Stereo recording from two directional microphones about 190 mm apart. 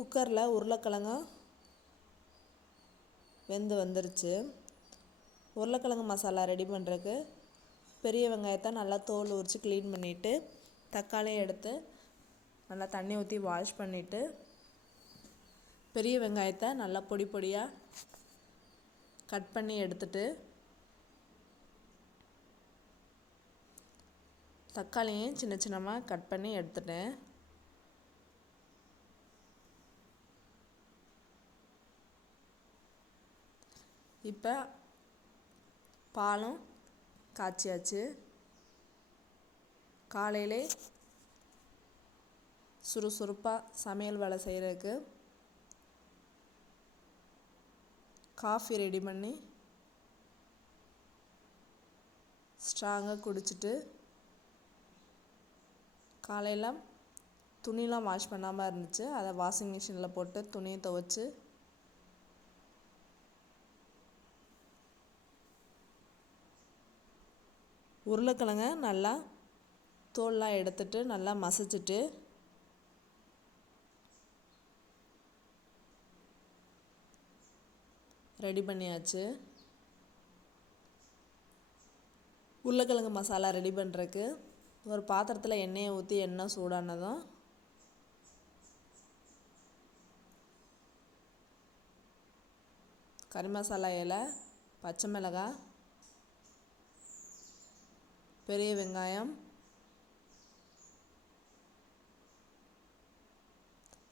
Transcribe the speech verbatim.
குக்கரில் உருளைக்கிழங்கு வெந்து வந்துருச்சு. உருளைக்கிழங்கு மசாலா ரெடி பண்ணுறதுக்கு பெரிய வெங்காயத்தை நல்லா தோல் உரித்து க்ளீன் பண்ணிவிட்டு தக்காளியை எடுத்து நல்லா தண்ணி ஊற்றி வாஷ் பண்ணிவிட்டு பெரிய வெங்காயத்தை நல்லா பொடி பொடியாக கட் பண்ணி எடுத்துட்டு தக்காளியும் சின்ன சின்னமாக கட் பண்ணி எடுத்துட்டேன். இப்போ பாலும் காய்ச்சியாச்சு. காலையிலே சுறுசுறுப்பாக சமையல் வேலை செய்கிறதுக்கு காஃபி ரெடி பண்ணி ஸ்ட்ராங்காக குடிச்சிட்டு காலையில் துணிலாம் வாஷ் பண்ணாமல் இருந்துச்சு, அதை வாஷிங் மிஷினில் போட்டு துணியை துவைச்சி உருளைக்கிழங்க நல்லா தோல்லாம் எடுத்துட்டு நல்லா மசிச்சுட்டு ரெடி பண்ணியாச்சு. உருளைக்கிழங்கு மசாலா ரெடி பண்ணுறதுக்கு ஒரு பாத்திரத்தில் எண்ணெயை ஊற்றி எண்ணெய் சூடானதும் கறி மசாலா இலை, பச்சை மிளகாய், பெரிய வெங்காயம்,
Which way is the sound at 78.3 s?
25° left (ahead or behind).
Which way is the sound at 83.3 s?
25° left (ahead or behind).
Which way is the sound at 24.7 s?
20° left (ahead or behind).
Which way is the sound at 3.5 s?
25° left (ahead or behind).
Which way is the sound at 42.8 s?
20° left (ahead or behind).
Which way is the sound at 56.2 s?
25° left (ahead or behind).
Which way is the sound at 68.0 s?
30° left (ahead or behind).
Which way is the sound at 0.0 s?
25° left (ahead or behind).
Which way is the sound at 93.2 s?
20° left (ahead or behind).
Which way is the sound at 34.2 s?
20° left (ahead or behind).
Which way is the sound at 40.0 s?
15° left (ahead or behind).